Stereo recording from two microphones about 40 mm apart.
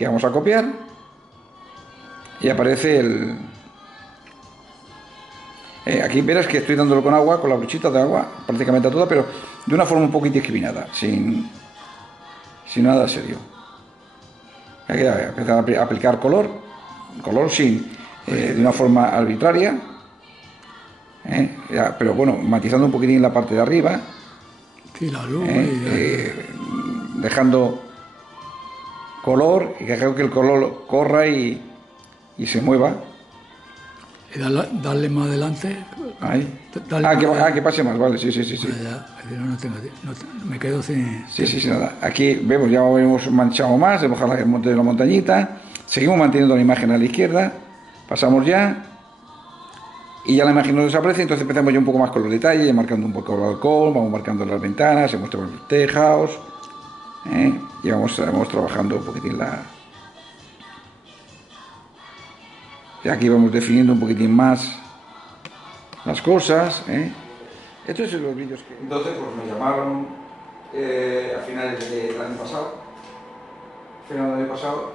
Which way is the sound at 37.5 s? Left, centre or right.
Right.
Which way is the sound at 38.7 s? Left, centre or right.
Centre.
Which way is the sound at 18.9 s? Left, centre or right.
Right.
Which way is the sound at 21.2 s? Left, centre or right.
Right.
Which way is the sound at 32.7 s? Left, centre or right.
Right.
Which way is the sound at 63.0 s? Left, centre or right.
Right.